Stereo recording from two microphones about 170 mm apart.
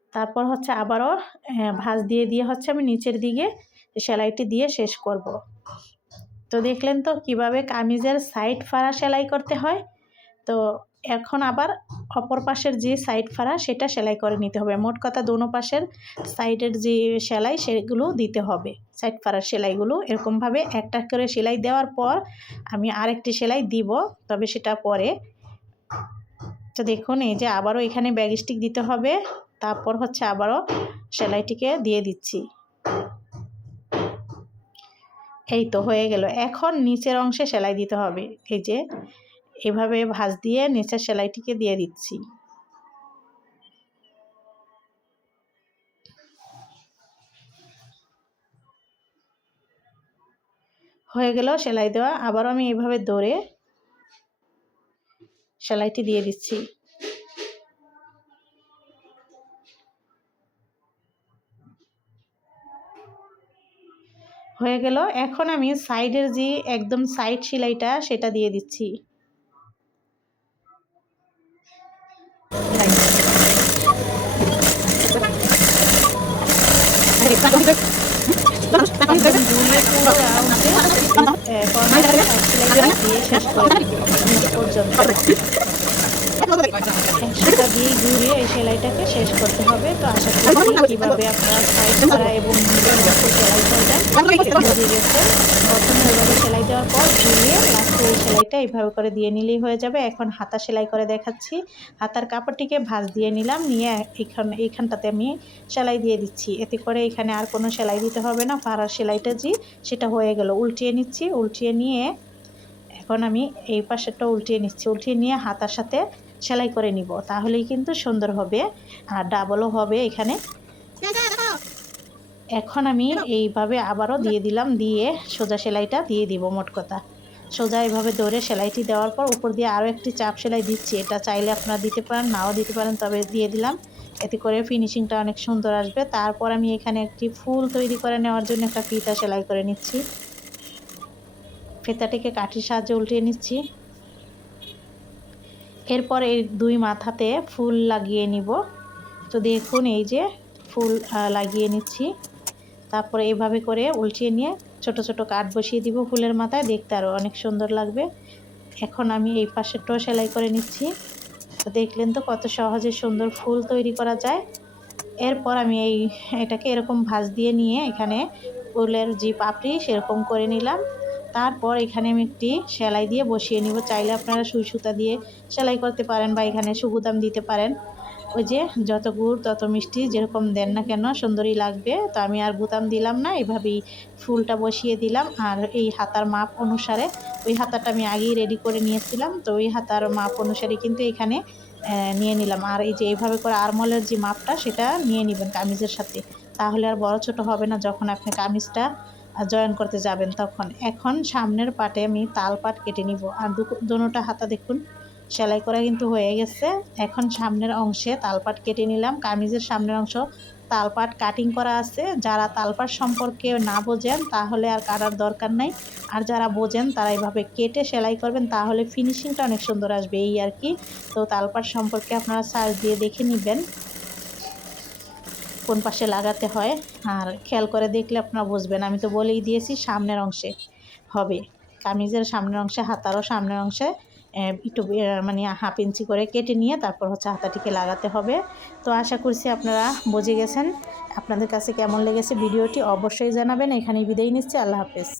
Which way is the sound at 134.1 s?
5° left (ahead or behind).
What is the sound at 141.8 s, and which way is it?
A woman's voice, 5° left (ahead or behind).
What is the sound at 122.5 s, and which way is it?
A woman's voice, centre (ahead or behind).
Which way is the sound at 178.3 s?
5° left (ahead or behind).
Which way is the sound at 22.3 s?
5° left (ahead or behind).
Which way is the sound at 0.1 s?
10° left (ahead or behind).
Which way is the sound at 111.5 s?
5° left (ahead or behind).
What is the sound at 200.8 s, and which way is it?
A woman's voice, 5° left (ahead or behind).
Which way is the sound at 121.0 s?
15° right (ahead or behind).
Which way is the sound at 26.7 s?
5° left (ahead or behind).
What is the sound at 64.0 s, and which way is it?
Speech, 5° left (ahead or behind).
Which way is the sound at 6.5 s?
10° left (ahead or behind).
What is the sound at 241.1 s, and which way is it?
A woman's voice, 30° left (ahead or behind).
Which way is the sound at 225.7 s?
5° left (ahead or behind).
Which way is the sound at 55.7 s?
5° left (ahead or behind).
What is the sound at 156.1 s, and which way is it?
Speech, 5° left (ahead or behind).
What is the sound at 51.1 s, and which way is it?
Speech, 5° left (ahead or behind).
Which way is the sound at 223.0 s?
5° left (ahead or behind).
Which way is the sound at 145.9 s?
5° left (ahead or behind).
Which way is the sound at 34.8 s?
5° left (ahead or behind).